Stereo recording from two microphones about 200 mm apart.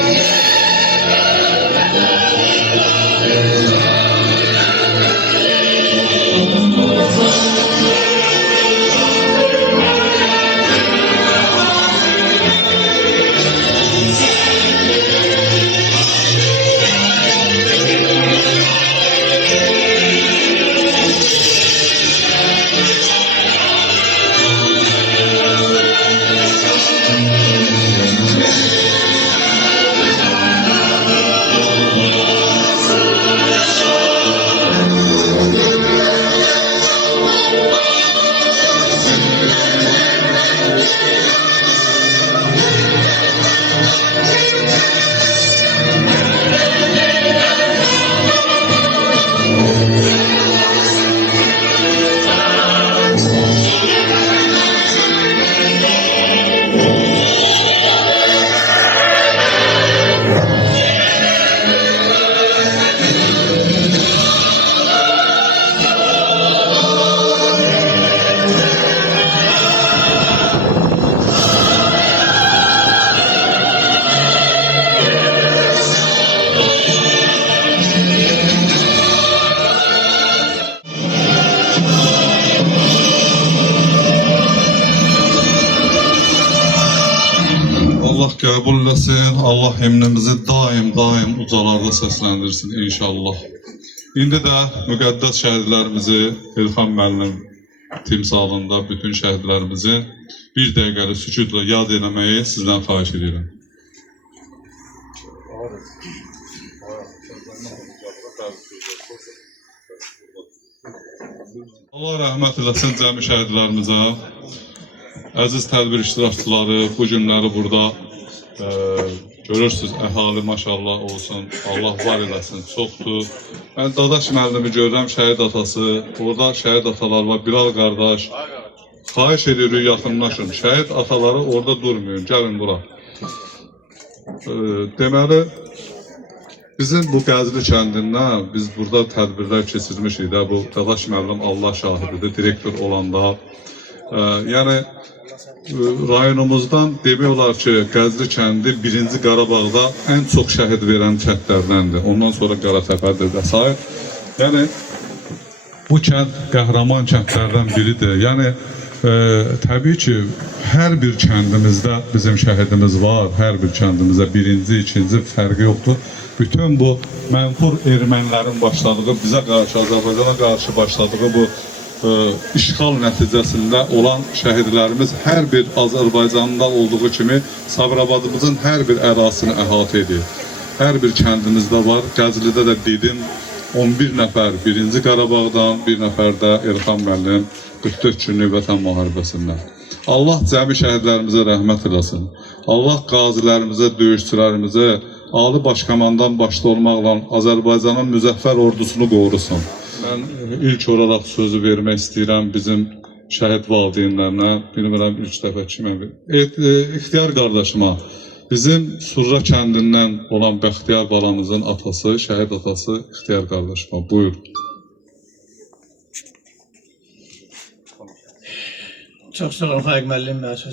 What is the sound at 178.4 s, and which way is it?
A man's voice, 50° left (ahead or behind).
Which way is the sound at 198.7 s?
50° left (ahead or behind).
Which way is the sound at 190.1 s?
60° left (ahead or behind).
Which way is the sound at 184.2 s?
60° left (ahead or behind).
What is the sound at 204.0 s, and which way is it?
A man's voice, 45° left (ahead or behind).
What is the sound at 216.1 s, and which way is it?
Bird, centre (ahead or behind).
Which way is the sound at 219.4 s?
45° left (ahead or behind).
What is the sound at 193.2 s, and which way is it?
A man's voice, 55° left (ahead or behind).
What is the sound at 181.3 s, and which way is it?
A man's voice, 55° left (ahead or behind).